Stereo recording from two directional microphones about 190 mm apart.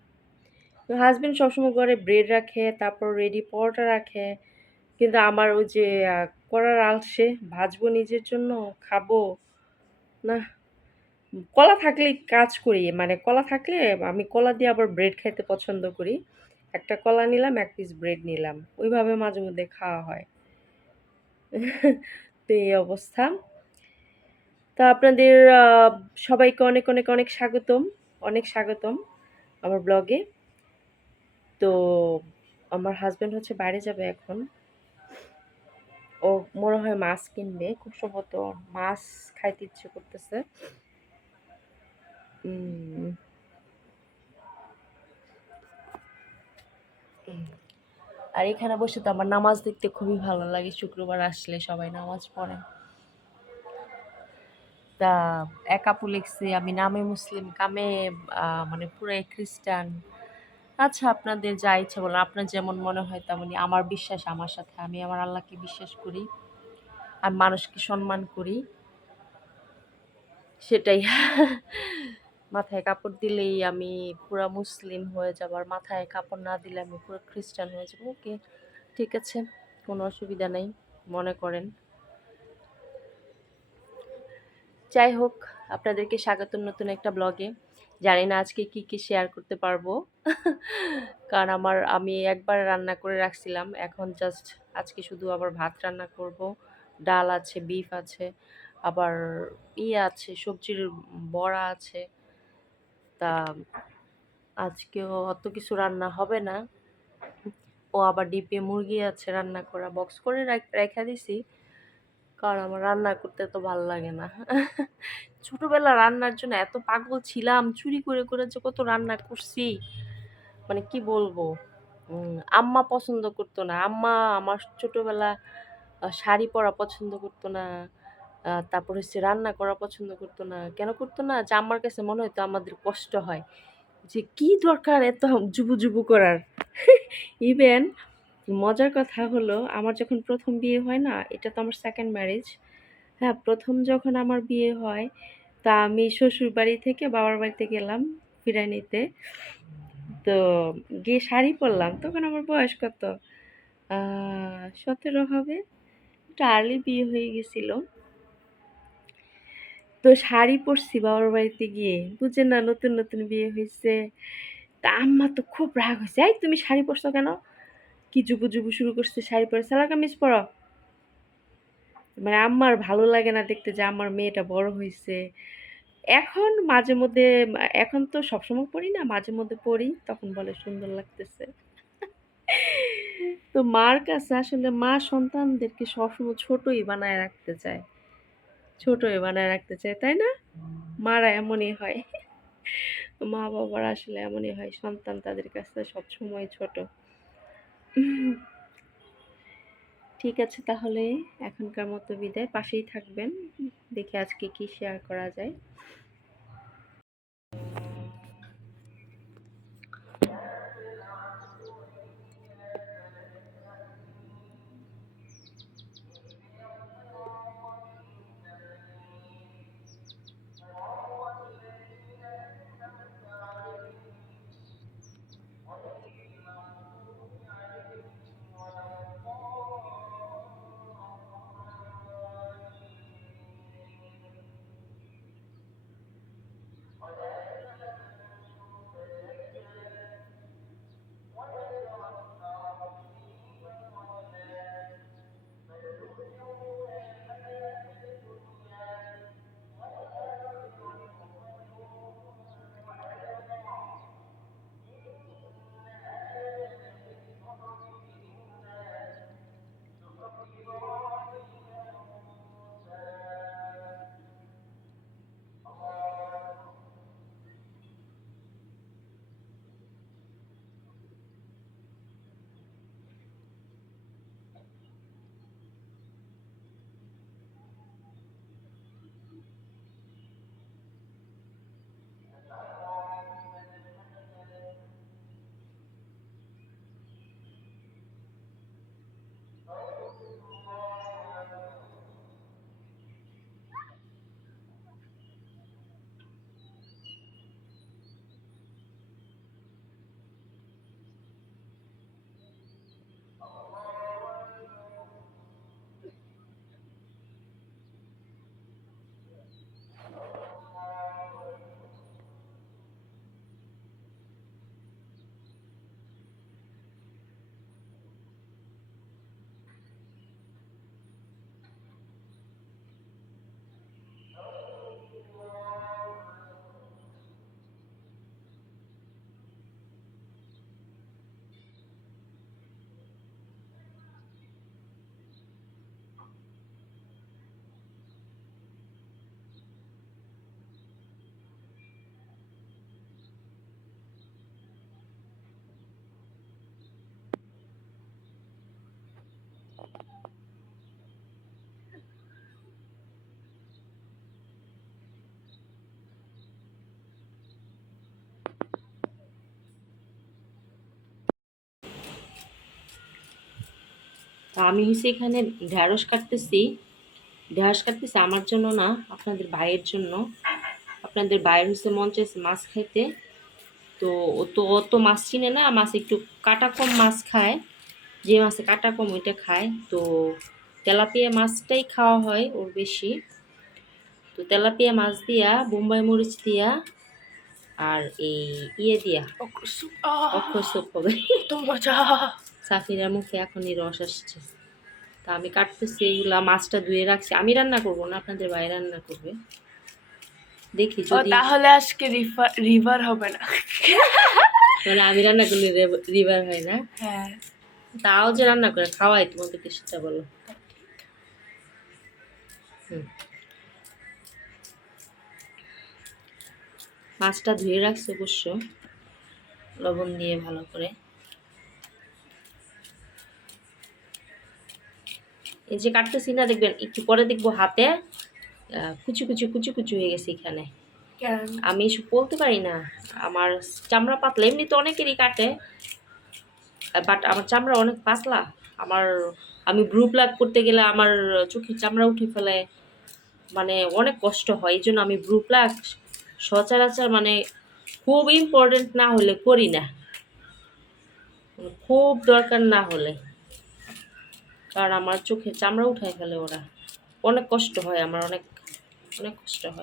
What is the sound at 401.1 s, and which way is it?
Speech, 5° right (ahead or behind).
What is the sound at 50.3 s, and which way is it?
Speech, 40° left (ahead or behind).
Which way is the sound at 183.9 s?
10° right (ahead or behind).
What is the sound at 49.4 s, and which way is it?
Speech, 25° left (ahead or behind).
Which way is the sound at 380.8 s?
30° right (ahead or behind).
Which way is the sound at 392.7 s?
25° right (ahead or behind).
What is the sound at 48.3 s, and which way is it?
A woman's voice, 10° right (ahead or behind).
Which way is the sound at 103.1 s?
5° left (ahead or behind).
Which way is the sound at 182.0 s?
10° right (ahead or behind).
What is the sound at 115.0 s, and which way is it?
Speech, 5° left (ahead or behind).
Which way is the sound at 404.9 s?
35° right (ahead or behind).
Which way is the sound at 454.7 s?
25° right (ahead or behind).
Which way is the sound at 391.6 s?
10° right (ahead or behind).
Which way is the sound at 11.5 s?
10° right (ahead or behind).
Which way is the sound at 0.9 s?
5° right (ahead or behind).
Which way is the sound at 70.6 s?
5° left (ahead or behind).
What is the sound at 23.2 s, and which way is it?
Speech, 15° right (ahead or behind).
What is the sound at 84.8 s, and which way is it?
Speech, 5° right (ahead or behind).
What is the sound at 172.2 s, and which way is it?
Speech, 10° right (ahead or behind).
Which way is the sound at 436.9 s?
25° right (ahead or behind).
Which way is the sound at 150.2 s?
5° right (ahead or behind).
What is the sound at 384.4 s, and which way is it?
Speech, 30° right (ahead or behind).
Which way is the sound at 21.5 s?
10° right (ahead or behind).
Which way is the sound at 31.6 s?
10° right (ahead or behind).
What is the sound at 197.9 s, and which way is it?
Speech, 10° right (ahead or behind).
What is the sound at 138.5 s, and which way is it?
A woman's voice, 5° right (ahead or behind).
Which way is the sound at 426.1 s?
25° right (ahead or behind).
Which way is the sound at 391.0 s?
25° right (ahead or behind).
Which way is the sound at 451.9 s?
25° right (ahead or behind).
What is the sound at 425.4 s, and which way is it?
Scissors, 25° right (ahead or behind).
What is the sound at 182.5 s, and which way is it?
Sigh, 10° right (ahead or behind).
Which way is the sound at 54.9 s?
Centre (ahead or behind).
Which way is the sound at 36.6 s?
5° right (ahead or behind).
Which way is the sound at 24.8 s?
10° right (ahead or behind).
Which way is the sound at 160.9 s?
10° right (ahead or behind).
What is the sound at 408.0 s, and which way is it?
A woman's voice, 25° right (ahead or behind).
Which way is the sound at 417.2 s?
30° right (ahead or behind).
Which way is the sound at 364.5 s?
35° right (ahead or behind).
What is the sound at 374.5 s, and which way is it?
Speech, 35° right (ahead or behind).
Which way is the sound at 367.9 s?
40° right (ahead or behind).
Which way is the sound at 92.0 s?
5° right (ahead or behind).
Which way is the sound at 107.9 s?
10° left (ahead or behind).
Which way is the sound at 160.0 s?
15° right (ahead or behind).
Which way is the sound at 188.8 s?
Centre (ahead or behind).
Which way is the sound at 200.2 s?
Centre (ahead or behind).